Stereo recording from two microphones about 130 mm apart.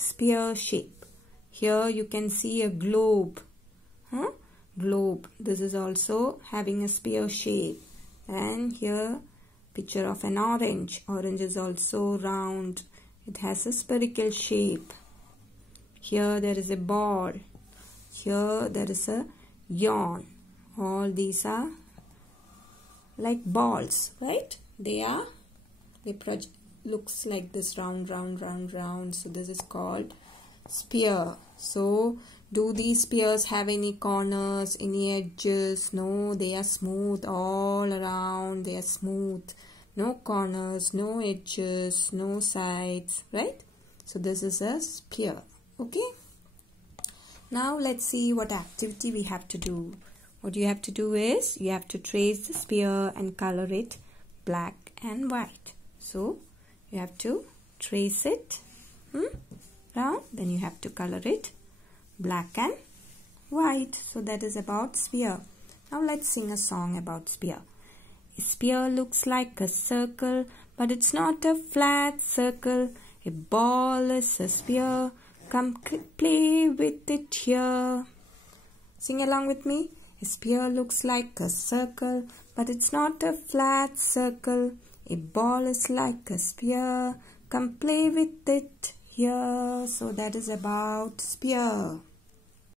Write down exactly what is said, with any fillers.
sphere shape. Here you can see a globe. Huh? Globe. This is also having a sphere shape. And here picture of an orange. Orange is also round. It has a spherical shape. Here there is a ball. Here there is a yawn. All these are like balls, right? They are, they project, looks like this round, round, round, round. So this is called sphere. So do these spheres have any corners, any edges? No, they are smooth all around. They are smooth. No corners, no edges, no sides, right? So this is a sphere. Okay. Now let's see what activity we have to do. What you have to do is you have to trace the sphere and color it black and white. So you have to trace it hmm, round, then you have to color it black and white. So that is about sphere. Now let's sing a song about sphere. A sphere looks like a circle, but it's not a flat circle. A ball is a sphere. Come play with it here. Sing along with me. A sphere looks like a circle, but it's not a flat circle. A ball is like a sphere. Come play with it here. So that is about sphere.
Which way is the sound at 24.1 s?
40° left (ahead or behind).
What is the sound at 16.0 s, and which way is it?
Speech, 10° left (ahead or behind).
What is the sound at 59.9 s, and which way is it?
A woman's voice, 15° left (ahead or behind).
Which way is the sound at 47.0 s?
30° left (ahead or behind).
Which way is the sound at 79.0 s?
25° left (ahead or behind).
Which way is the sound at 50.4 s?
Centre (ahead or behind).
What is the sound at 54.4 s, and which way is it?
A woman's voice, centre (ahead or behind).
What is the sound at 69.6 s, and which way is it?
A woman's voice, 15° left (ahead or behind).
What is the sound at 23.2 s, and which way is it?
Speech, 15° left (ahead or behind).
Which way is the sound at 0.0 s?
15° left (ahead or behind).